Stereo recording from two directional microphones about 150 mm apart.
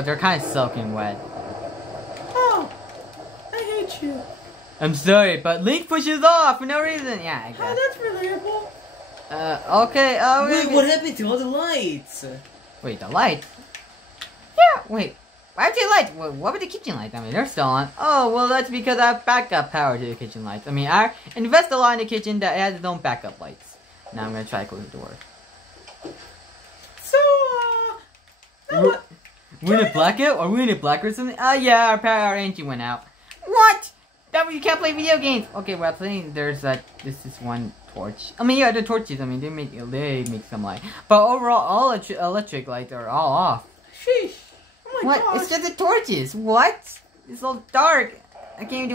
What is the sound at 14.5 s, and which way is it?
A man's voice, 5° right (ahead or behind).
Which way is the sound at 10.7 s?
90° left.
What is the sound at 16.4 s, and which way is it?
Speech, 5° right (ahead or behind).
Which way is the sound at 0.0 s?
10° right (ahead or behind).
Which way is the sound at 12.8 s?
10° right (ahead or behind).